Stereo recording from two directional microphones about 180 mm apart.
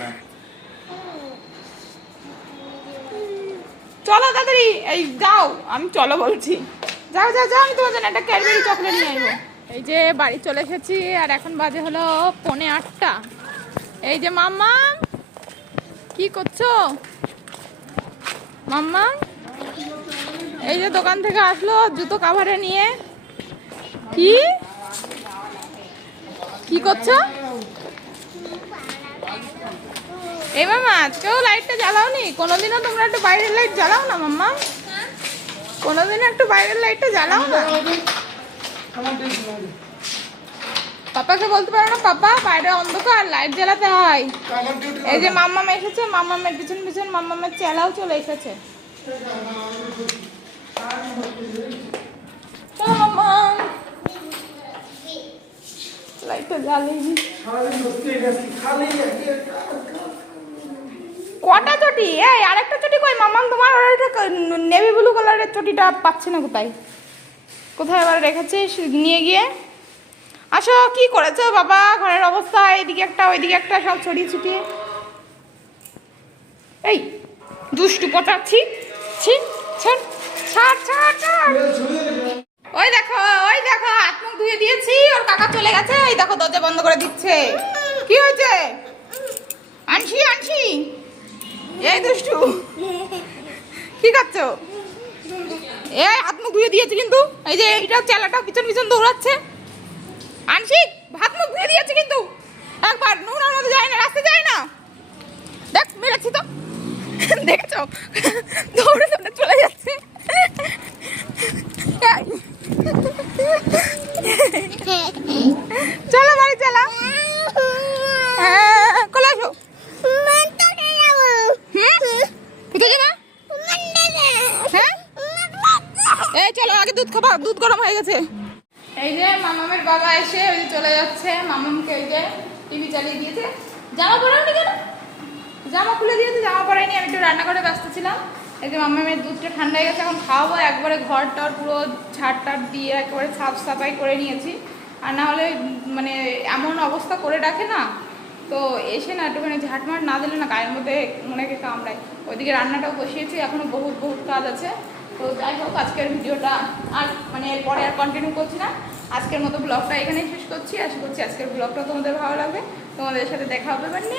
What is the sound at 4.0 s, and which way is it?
A woman's voice, 10° right (ahead or behind).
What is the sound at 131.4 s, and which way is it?
A woman's voice, 20° left (ahead or behind).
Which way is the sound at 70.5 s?
Centre (ahead or behind).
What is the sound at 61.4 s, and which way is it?
Speech, 5° left (ahead or behind).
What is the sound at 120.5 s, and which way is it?
Child singing, 55° right (ahead or behind).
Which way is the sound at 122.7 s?
45° right (ahead or behind).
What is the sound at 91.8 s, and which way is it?
Speech, 5° left (ahead or behind).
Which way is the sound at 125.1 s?
15° right (ahead or behind).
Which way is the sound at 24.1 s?
90° right.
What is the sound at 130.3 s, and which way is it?
Speech, 20° right (ahead or behind).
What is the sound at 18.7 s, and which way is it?
A woman's voice, 15° right (ahead or behind).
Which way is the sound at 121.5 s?
50° right (ahead or behind).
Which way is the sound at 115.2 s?
20° right (ahead or behind).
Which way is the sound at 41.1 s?
10° right (ahead or behind).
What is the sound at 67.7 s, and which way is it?
A woman's voice, 10° left (ahead or behind).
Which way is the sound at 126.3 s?
50° right (ahead or behind).